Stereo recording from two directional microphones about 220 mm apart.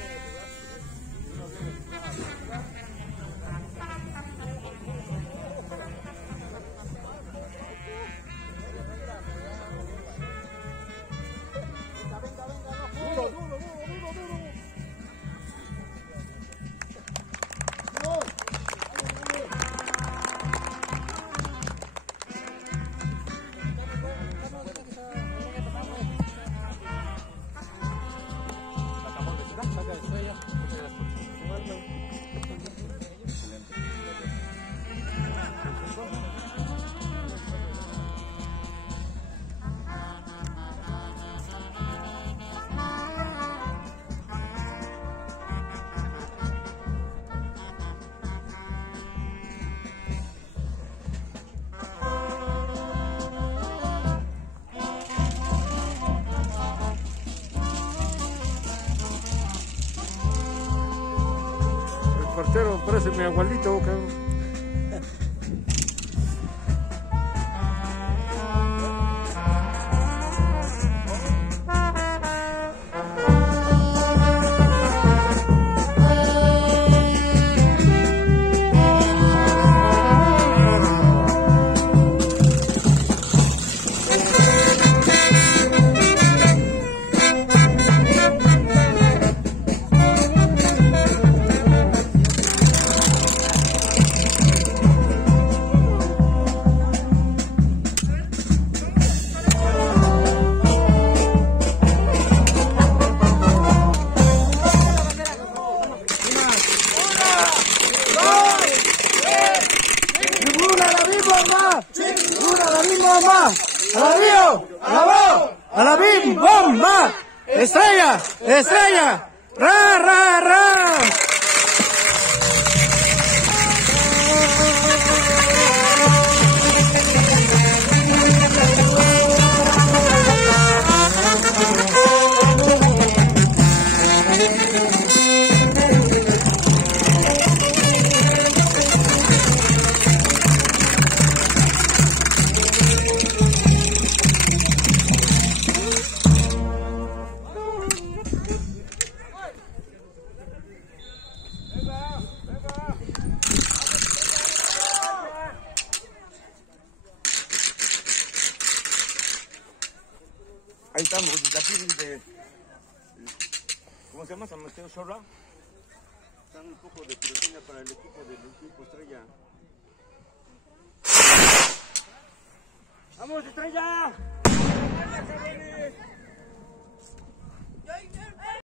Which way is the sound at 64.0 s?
55° right (ahead or behind).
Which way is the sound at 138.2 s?
45° left (ahead or behind).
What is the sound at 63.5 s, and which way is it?
Music, 45° right (ahead or behind).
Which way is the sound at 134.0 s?
45° left (ahead or behind).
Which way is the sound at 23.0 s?
55° right (ahead or behind).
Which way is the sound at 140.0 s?
Centre (ahead or behind).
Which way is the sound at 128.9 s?
35° left (ahead or behind).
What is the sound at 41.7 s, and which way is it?
Music, 20° left (ahead or behind).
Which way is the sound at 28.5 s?
25° left (ahead or behind).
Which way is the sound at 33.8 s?
55° left (ahead or behind).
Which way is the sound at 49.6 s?
50° left (ahead or behind).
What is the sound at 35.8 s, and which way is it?
Music, 30° left (ahead or behind).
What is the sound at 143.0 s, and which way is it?
Music, 45° left (ahead or behind).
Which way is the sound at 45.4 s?
10° left (ahead or behind).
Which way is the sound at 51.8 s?
10° right (ahead or behind).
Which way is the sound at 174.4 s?
10° left (ahead or behind).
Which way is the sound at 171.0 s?
5° right (ahead or behind).